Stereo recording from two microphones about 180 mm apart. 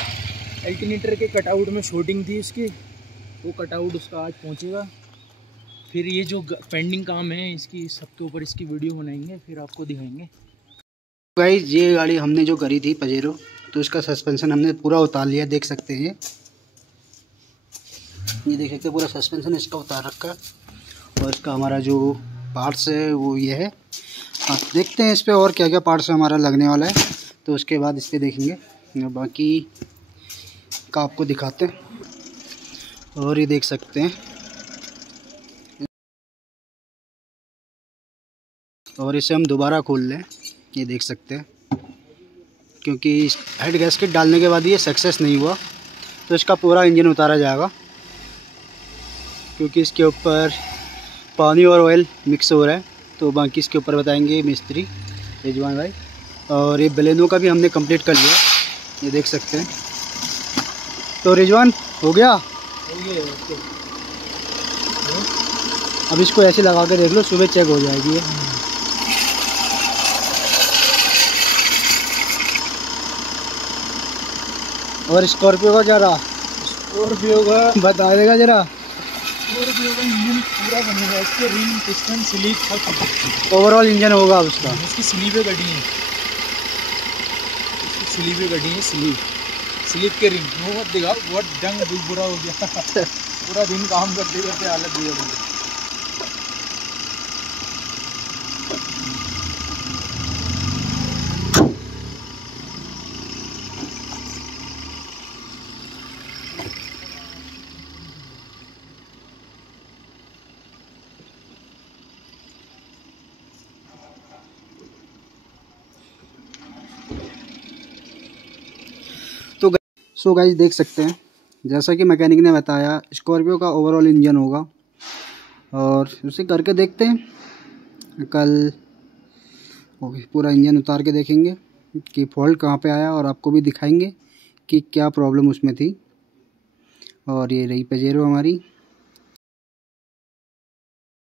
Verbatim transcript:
Alternator के cutout में shooting थी इसकी, वो कटआउट उसका आज पहुंचेगा। फिर ये जो पेंडिंग काम है इसकी सबके ऊपर इसकी वीडियो बनाएंगे, फिर आपको दिखाएंगे। गाइस ये गाड़ी हमने जो करी थी पजेरो, तो इसका सस्पेंशन हमने पूरा उतार लिया, देख सकते हैं ये देख सकते हैं पूरा सस्पेंशन इसका उतार रखा। और इसका हमारा जो पार्ट्स है वो ये है। आप देखते हैं इस पर और क्या क्या पार्ट्स हमारा लगने वाला है, तो उसके बाद इस पर देखेंगे, बाकी का आपको दिखाते हैं। और ये देख सकते हैं, और इसे हम दोबारा खोल लें, ये देख सकते हैं, क्योंकि हेड गैस्केट डालने के बाद ये सक्सेस नहीं हुआ, तो इसका पूरा इंजन उतारा जाएगा, क्योंकि इसके ऊपर पानी और ऑयल मिक्स हो रहा है। तो बाकी इसके ऊपर बताएंगे मिस्त्री रिजवान भाई। और ये बलेनो का भी हमने कंप्लीट कर लिया, ये देख सकते हैं। तो रिजवान हो गया, अब इसको ऐसे लगा के देख लो, सुबह चेक हो जाएगी ये। और स्कॉर्पियो का क्या रहा? स्कॉर्पियो का बता देगा जरा। स्कॉर्पियो का इंजन पूरा बनेगा, इसके रिम पिस्टन स्लीप सब ओवरऑल इंजन होगा उसका। इसकी स्लीपें कटी हैं, इसकी स्लीपें कटी हैं, स्लीप स्लीप के रिम वो दिखा, बहुत डंग बुरा हो गया पूरा दिन काम करते करते हालत बिगड़ गई। सो गाइस देख सकते हैं, जैसा कि मैकेनिक ने बताया, स्कॉर्पियो का ओवरऑल इंजन होगा, और उसे करके देखते हैं कल। पूरा इंजन उतार के देखेंगे कि फॉल्ट कहाँ पे आया, और आपको भी दिखाएंगे कि क्या प्रॉब्लम उसमें थी। और ये रही पजेरो हमारी।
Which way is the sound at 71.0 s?
50° left (ahead or behind).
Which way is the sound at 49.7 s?
5° right (ahead or behind).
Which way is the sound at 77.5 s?
30° left (ahead or behind).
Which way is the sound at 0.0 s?
50° left (ahead or behind).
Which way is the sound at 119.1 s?
10° left (ahead or behind).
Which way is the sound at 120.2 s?
10° right (ahead or behind).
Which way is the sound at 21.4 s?
Centre (ahead or behind).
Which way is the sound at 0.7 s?
60° left (ahead or behind).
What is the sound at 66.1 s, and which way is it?
Speech, 30° left (ahead or behind).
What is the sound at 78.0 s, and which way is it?
Speech, 45° left (ahead or behind).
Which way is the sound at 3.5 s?
55° right (ahead or behind).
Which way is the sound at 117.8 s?
45° left (ahead or behind).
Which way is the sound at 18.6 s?
20° right (ahead or behind).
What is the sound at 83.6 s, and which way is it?
Speech, 10° left (ahead or behind).